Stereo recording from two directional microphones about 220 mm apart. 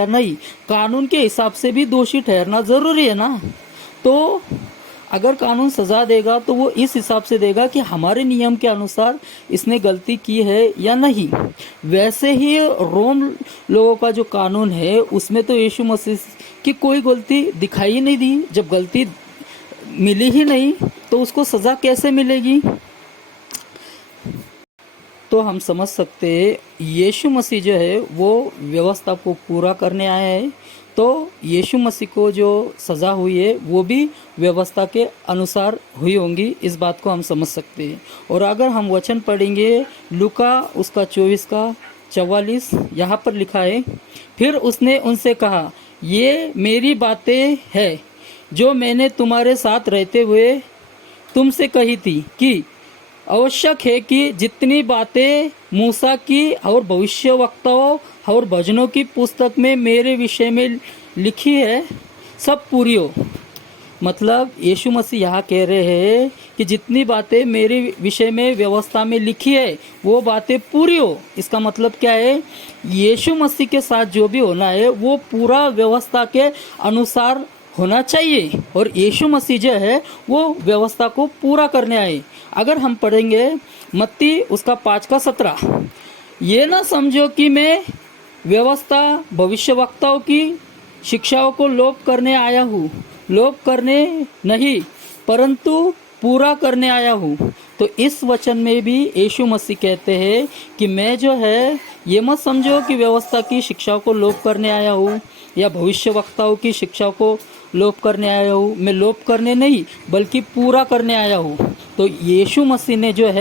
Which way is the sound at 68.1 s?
30° left (ahead or behind).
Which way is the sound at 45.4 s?
35° left (ahead or behind).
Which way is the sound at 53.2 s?
35° left (ahead or behind).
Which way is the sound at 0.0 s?
35° left (ahead or behind).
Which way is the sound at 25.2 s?
30° left (ahead or behind).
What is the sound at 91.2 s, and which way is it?
Speech, 35° left (ahead or behind).